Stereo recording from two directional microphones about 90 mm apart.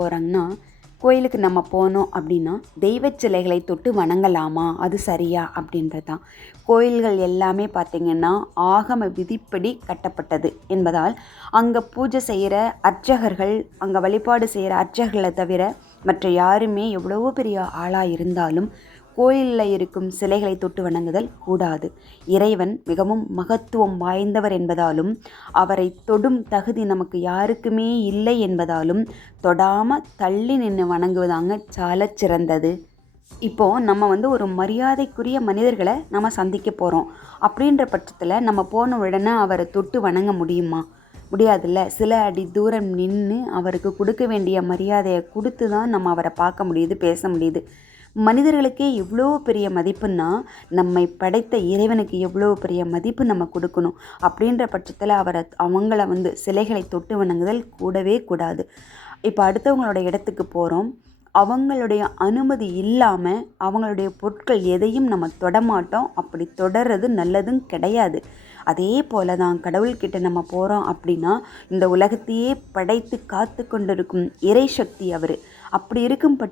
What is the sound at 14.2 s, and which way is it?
A woman's voice, 20° left (ahead or behind).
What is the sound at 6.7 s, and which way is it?
A woman's voice, 10° left (ahead or behind).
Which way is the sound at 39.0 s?
10° left (ahead or behind).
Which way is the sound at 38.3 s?
10° left (ahead or behind).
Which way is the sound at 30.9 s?
Centre (ahead or behind).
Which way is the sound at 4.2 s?
20° left (ahead or behind).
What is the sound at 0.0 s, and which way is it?
Speech, 25° left (ahead or behind).